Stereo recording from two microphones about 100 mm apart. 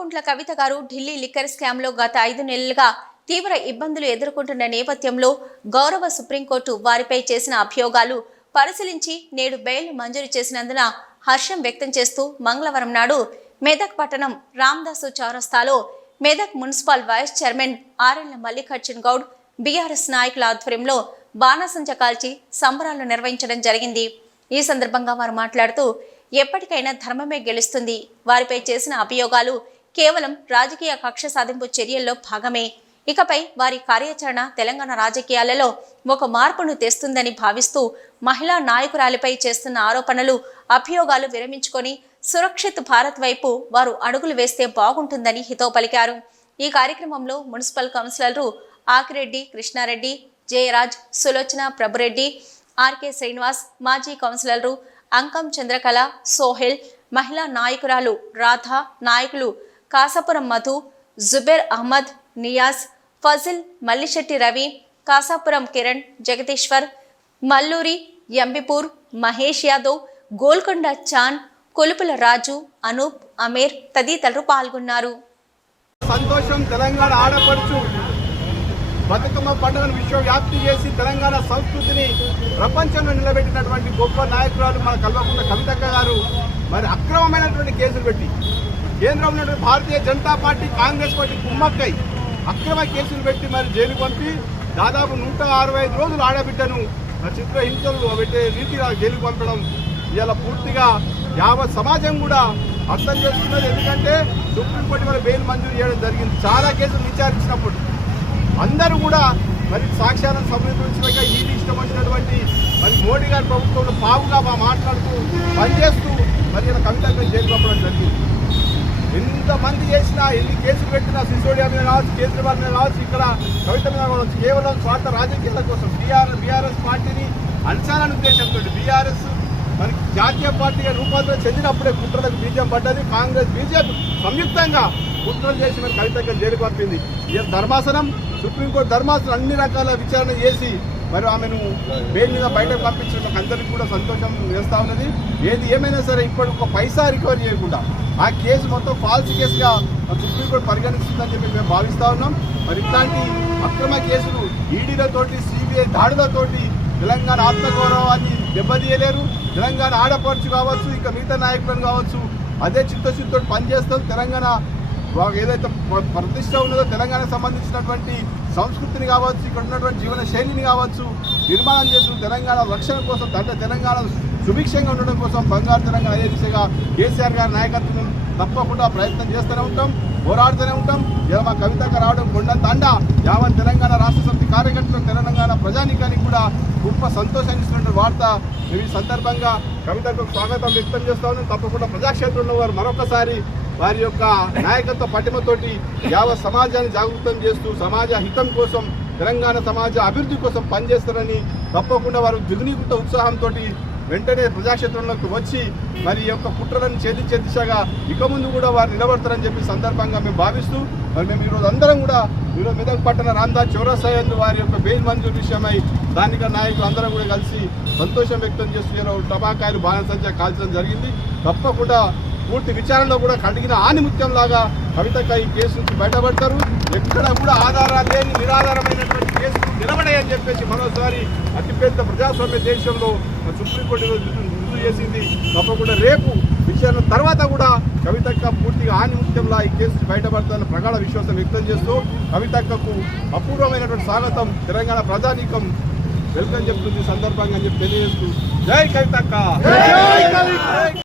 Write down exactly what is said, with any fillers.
కుంట్ల కవిత గారు Delhi liquor scam లో గత ఐదు నెలలుగా తీవ్ర ఇబ్బందులు ఎదుర్కొంటున్న నేపథ్యంలో గౌరవ సుప్రీంకోర్టు వారిపై చేసిన అభియోగాలు పరిశీలించి నేడు బెయిల్ మంజూరు చేసినందున హర్షం వ్యక్తం చేస్తూ మంగళవారం నాడు మెదక్ పట్టణం రామదాసు చౌరస్తాలో Medak municipal vice chairman RL Mallikarjun Goud BRS నాయకుల ఆధ్వర్యంలో బాణసంచ కాల్చి సంబరాలు నిర్వహించడం జరిగింది. ఈ సందర్భంగా వారు మాట్లాడుతూ ఎప్పటికైనా ధర్మమే గెలుస్తుంది, వారిపై చేసిన అభియోగాలు కేవలం రాజకీయ కక్ష సాధింపు చర్యల్లో భాగమే, ఇకపై వారి కార్యాచరణ తెలంగాణ రాజకీయాలలో ఒక మార్పును తెస్తుందని భావిస్తూ మహిళా నాయకురాలిపై చేస్తున్న ఆరోపణలు అభియోగాలు విరమించుకొని సురక్షిత్ భారత్ వైపు వారు అడుగులు వేస్తే బాగుంటుందని హితవు పలికారు. ఈ కార్యక్రమంలో మున్సిపల్ కౌన్సిలర్లు ఆకిరెడ్డి కృష్ణారెడ్డి, జయరాజ్, సులోచన ప్రభురెడ్డి, ఆర్కే శ్రీనివాస్, మాజీ కౌన్సిలర్లు అంకం చంద్రకళ, సోహెల్, మహిళా నాయకురాలు రాధ, నాయకులు కాసాపురం మధు, జుబేర్ అహ్మద్, నియాజ్, ఫజిల్, మల్లిశెట్టి రవి, కాసాపురం కిరణ్, జగదీశ్వర్, మల్లూరి, ఎంబిపూర్, మహేష్ యాదవ్, గోల్కొండ చాన్, కొలుపుల రాజు, అనూప్, అమీర్ తదితరులు పాల్గొన్నారు. సంతోషం తెలంగాణ ఆడపడుచు బతుకమ్మ పండుగను విశ్వవ్యాప్తి చేసి తెలంగాణ సంస్కృతిని ప్రపంచంలో నిలబెట్టినటువంటి గొప్ప నాయకురాలు మన కల్వకుంట్ల కవితక్క గారు మరి అక్రమమైనటువంటి కేసులు పెట్టి కేంద్రంలో భారతీయ జనతా పార్టీ కాంగ్రెస్ పార్టీ కుమ్మక్కై అక్రమ కేసులు పెట్టి మరి జైలు పంపి దాదాపు నూట అరవై ఐదు రోజులు ఆడబిడ్డను చిత్రహింసలు పెట్టే రీతిగా జైలు పంపడం ఇలా పూర్తిగా యావత్ సమాజం కూడా అర్థం చేసుకున్నది. ఎందుకంటే సుప్రీంకోర్టు మరి బెయిల్ మంజూరు చేయడం జరిగింది. చాలా కేసులు విచారించినప్పుడు అందరూ కూడా మరి సాక్ష్యాలను సమృద్ధించలేక ఈడీ ఇష్టం వచ్చినటువంటి మరి మోడీ గారి ప్రభుత్వంలో పావుగా మాట్లాడుతూ పనిచేస్తూ మరి ఇలా కవితకు జైలు పంపడం జరిగింది. ఎంతమంది చేసినా ఎన్ని కేసులు పెట్టినా సిసోడియా మీద కావచ్చు, కేజ్రీవాల్ మీద కావచ్చు, ఇక్కడ కవిత మీద కావచ్చు, కేవలం స్వార్థ రాజకీయాల కోసం బీఆర్ బీఆర్ఎస్ పార్టీని అణచాలనే ఉద్దేశంతో బీఆర్ఎస్ మరి జాతీయ పార్టీగా రూపాంతరం చెందినప్పుడే కుట్రలకు బీజం పడ్డది. కాంగ్రెస్ బీజేపీ సంయుక్తంగా కుట్రలు చేసి మరి కవితకు జైలు పంపింది. ఈ ధర్మాసనం సుప్రీంకోర్టు ధర్మాసనం అన్ని రకాల విచారణ చేసి మరి ఆమెను బెయిల్ మీద బయటకు పంపించడం అందరికీ కూడా సంతోషం వేస్తూ ఉన్నది. ఏది ఏమైనా సరే ఇప్పటి ఒక పైసా రికవరీ చేయకుండా ఆ కేసు మొత్తం ఫాల్స్ కేసుగా సుప్రీంకోర్టు పరిగణిస్తుందని చెప్పి మేము భావిస్తూ ఉన్నాం. మరి ఇట్లాంటి అక్రమ కేసులు ఈడీలతోటి సిబిఐ దాడులతోటి తెలంగాణ ఆత్మగౌరవాన్ని దెబ్బతీయలేరు. తెలంగాణ ఆడపడుచు కావచ్చు, ఇంకా మిగతా నాయకులను కావచ్చు, అదే చిత్తశుద్ధితో పనిచేస్తాం. తెలంగాణ ఏదైతే ప్రతిష్ట ఉన్నదో తెలంగాణకు సంబంధించినటువంటి సంస్కృతిని కావచ్చు, ఇక్కడ ఉన్నటువంటి జీవన శైలిని కావచ్చు నిర్మాణం చేస్తూ తెలంగాణ రక్షణ కోసం అంటే తెలంగాణ సుభిక్షంగా ఉండడం కోసం బంగారు తెలంగాణ అయ్యే దిశగా కేసీఆర్ గారి నాయకత్వం తప్పకుండా ప్రయత్నం చేస్తూనే ఉంటాం, పోరాడుతూనే ఉంటాం. ఇలా మా కవితకు రావడం కొండంత అండ యావత్ తెలంగాణ రాష్ట్ర సమితి కార్యకర్తలు తెలంగాణ ప్రజానీకానికి కూడా గొప్ప సంతోషాన్ని ఇస్తున్న వార్త. ఈ సందర్భంగా కవితకు స్వాగతం వ్యక్తం చేస్తా ఉన్నాం. తప్పకుండా ప్రజాక్షేత్రంలో వారు మరొకసారి వారి యొక్క నాయకత్వ పటిమతోటి యావత్ సమాజాన్ని జాగృతం చేస్తూ సమాజ హితం కోసం తెలంగాణ సమాజ అభివృద్ధి కోసం పనిచేస్తారని తప్పకుండా వారు దిగునీకృత ఉత్సాహంతో వెంటనే ప్రజాక్షేత్రంలోకి వచ్చి మరి యొక్క కుట్రలను ఛేదించే దిశగా ఇక ముందు కూడా వారు నిలబడతారని చెప్పి సందర్భంగా మేము భావిస్తూ మరి మేము ఈరోజు అందరం కూడా ఈరోజు మెదక్ పట్టణ రామదాస్ చౌరస్తా యందు వారి యొక్క బెయిల్ మంజూరు విషయమై స్థానిక నాయకులు అందరం కూడా కలిసి సంతోషం వ్యక్తం చేస్తూ టబాకాయలు బాణసంచా కాల్చడం జరిగింది. తప్పకుండా పూర్తి విచారణలో కూడా కడిగిన ఆనిముత్యం లాగా కవితక్క ఈ కేసు నుంచి బయటపడతారు. ఎక్కడ కూడా ఆధారాలు లేని నిరాధారమైనటువంటి కేసులు నిలబడాయని చెప్పేసి మరోసారి అతిపెద్ద ప్రజాస్వామ్య దేశంలో సుప్రీంకోర్టు రుజువు చేసింది. తప్పకుండా రేపు విచారణ తర్వాత కూడా కవితక్క పూర్తిగా ఆనిముత్యంలా ఈ కేసు బయటపడతారని ప్రగాఢ విశ్వాసం వ్యక్తం చేస్తూ కవితక్కకు అపూర్వమైనటువంటి స్వాగతం తెలంగాణ ప్రజానీకం వెల్కమ్ చెప్తుంది సందర్భంగా అని చెప్పి తెలియజేస్తూ జై కవితక్క.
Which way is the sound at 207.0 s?
35° left (ahead or behind).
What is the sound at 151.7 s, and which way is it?
Speech, 45° left (ahead or behind).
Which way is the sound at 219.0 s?
45° left (ahead or behind).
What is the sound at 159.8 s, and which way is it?
Speech, 35° left (ahead or behind).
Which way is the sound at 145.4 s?
35° left (ahead or behind).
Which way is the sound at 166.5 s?
35° left (ahead or behind).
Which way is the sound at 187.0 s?
35° left (ahead or behind).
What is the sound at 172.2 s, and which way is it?
Speech, 40° left (ahead or behind).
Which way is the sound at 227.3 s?
40° left (ahead or behind).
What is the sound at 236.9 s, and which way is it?
Speech, 35° left (ahead or behind).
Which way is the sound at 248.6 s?
35° left (ahead or behind).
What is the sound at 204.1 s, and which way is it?
Speech, 35° left (ahead or behind).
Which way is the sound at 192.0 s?
30° left (ahead or behind).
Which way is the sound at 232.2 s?
20° left (ahead or behind).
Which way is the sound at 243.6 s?
40° left (ahead or behind).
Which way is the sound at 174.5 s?
40° left (ahead or behind).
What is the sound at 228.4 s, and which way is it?
Run, 30° left (ahead or behind).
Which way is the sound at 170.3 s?
40° left (ahead or behind).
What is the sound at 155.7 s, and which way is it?
Speech, 35° left (ahead or behind).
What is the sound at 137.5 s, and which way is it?
Speech, 30° left (ahead or behind).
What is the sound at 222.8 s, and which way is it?
Speech, 45° left (ahead or behind).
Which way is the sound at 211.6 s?
40° left (ahead or behind).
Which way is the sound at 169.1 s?
35° left (ahead or behind).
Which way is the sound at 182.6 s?
35° left (ahead or behind).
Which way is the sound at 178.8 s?
45° left (ahead or behind).